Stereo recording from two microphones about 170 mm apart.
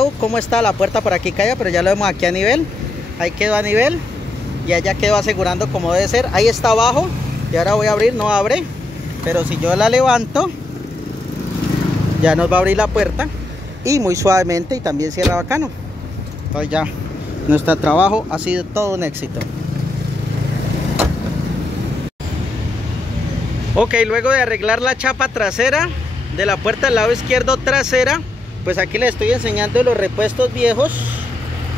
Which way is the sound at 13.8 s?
20° right (ahead or behind).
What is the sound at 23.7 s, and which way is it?
Speech, 5° right (ahead or behind).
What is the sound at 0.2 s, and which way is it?
Speech, 5° left (ahead or behind).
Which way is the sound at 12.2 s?
5° right (ahead or behind).